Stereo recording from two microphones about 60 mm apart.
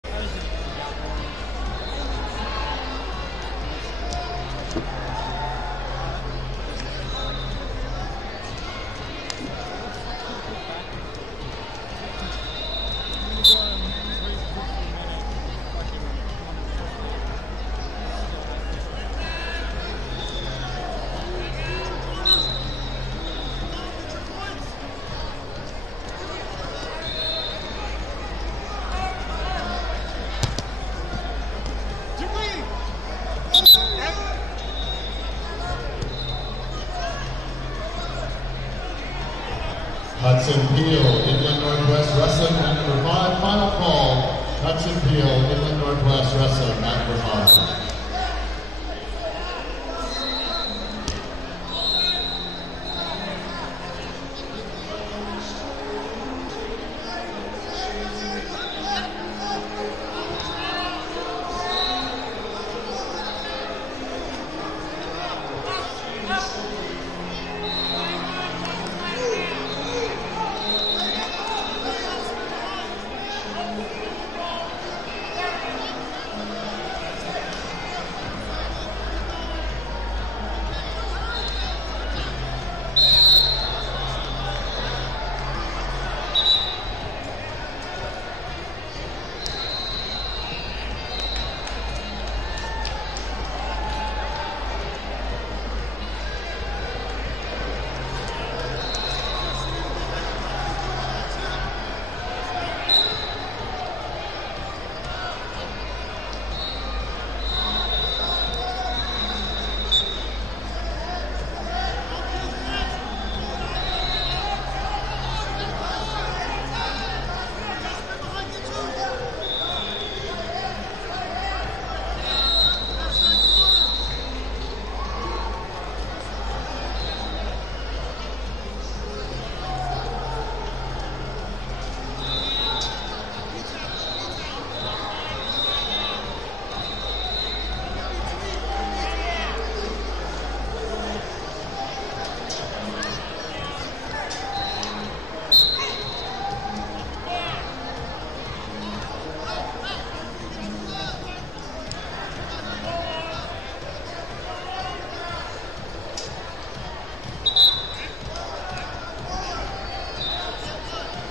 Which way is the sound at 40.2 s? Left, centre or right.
Centre.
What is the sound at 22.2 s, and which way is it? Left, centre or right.
Basketball bounce, right.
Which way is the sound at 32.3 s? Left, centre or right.
Centre.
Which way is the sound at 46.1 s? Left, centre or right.
Centre.